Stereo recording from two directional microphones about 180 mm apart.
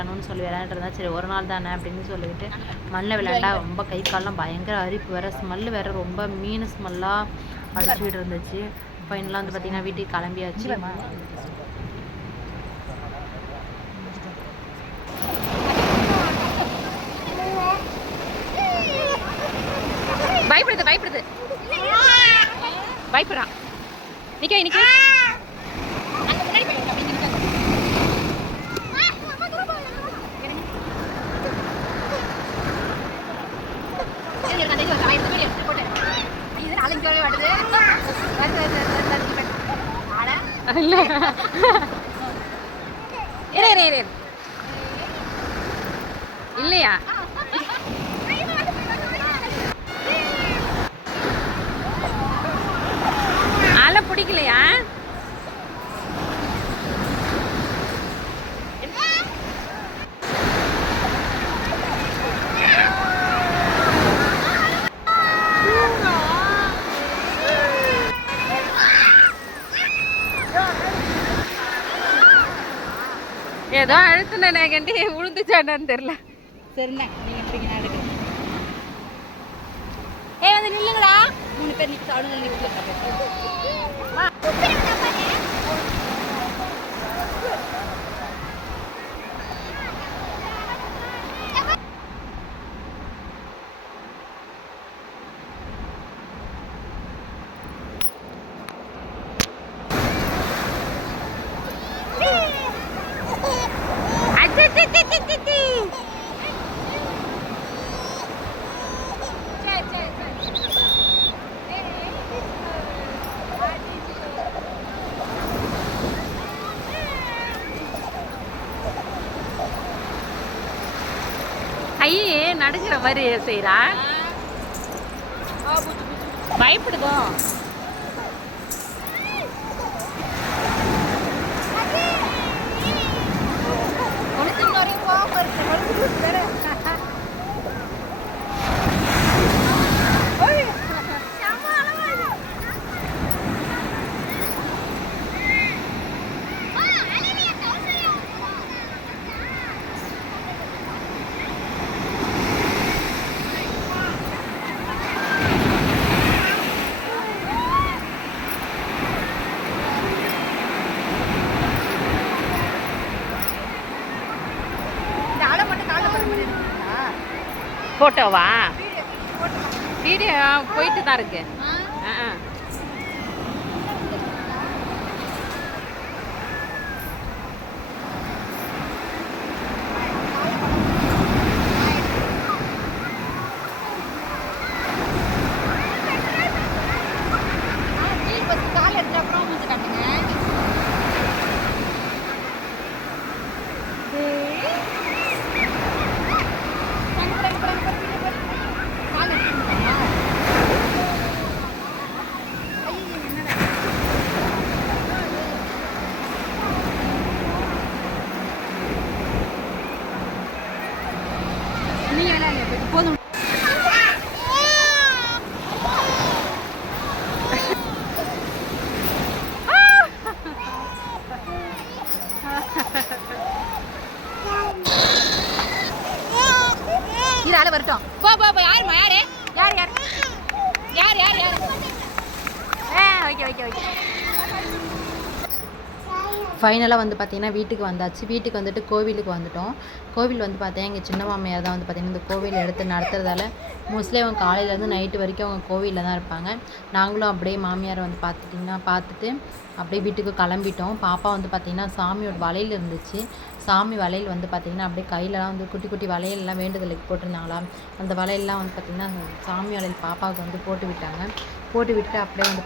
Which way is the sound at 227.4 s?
15° right (ahead or behind).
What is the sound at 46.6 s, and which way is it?
Speech, 10° right (ahead or behind).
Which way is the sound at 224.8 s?
25° right (ahead or behind).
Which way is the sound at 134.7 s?
15° right (ahead or behind).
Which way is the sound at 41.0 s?
10° right (ahead or behind).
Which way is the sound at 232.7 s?
10° right (ahead or behind).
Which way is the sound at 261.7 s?
20° left (ahead or behind).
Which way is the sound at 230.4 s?
35° right (ahead or behind).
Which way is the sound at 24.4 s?
5° right (ahead or behind).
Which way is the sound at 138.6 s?
Centre (ahead or behind).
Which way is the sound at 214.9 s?
15° right (ahead or behind).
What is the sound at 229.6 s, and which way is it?
Children playing, 15° right (ahead or behind).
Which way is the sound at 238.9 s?
20° left (ahead or behind).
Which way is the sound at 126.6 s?
35° right (ahead or behind).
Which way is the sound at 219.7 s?
10° right (ahead or behind).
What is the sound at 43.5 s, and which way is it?
Speech, 15° right (ahead or behind).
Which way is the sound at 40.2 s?
20° right (ahead or behind).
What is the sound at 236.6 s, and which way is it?
A woman's voice, 25° left (ahead or behind).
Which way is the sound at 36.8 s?
20° right (ahead or behind).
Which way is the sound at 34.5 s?
25° right (ahead or behind).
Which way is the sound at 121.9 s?
5° right (ahead or behind).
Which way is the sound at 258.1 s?
25° left (ahead or behind).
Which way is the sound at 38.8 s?
15° left (ahead or behind).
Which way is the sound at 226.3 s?
25° right (ahead or behind).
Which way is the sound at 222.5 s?
10° right (ahead or behind).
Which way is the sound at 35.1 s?
25° right (ahead or behind).